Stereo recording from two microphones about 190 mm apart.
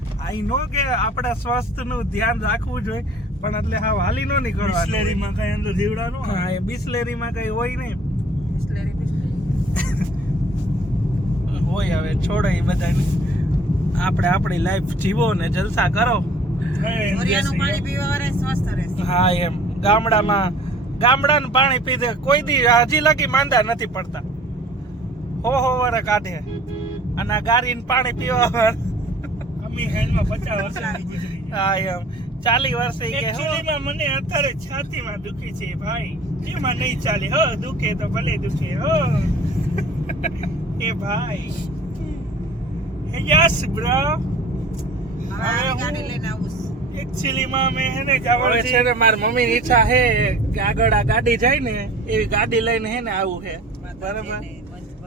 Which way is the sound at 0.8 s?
10° left (ahead or behind).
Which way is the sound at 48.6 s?
50° right (ahead or behind).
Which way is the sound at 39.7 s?
40° left (ahead or behind).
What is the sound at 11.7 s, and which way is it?
Speech, 5° left (ahead or behind).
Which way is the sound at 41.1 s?
20° right (ahead or behind).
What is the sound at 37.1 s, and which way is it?
Speech, 20° right (ahead or behind).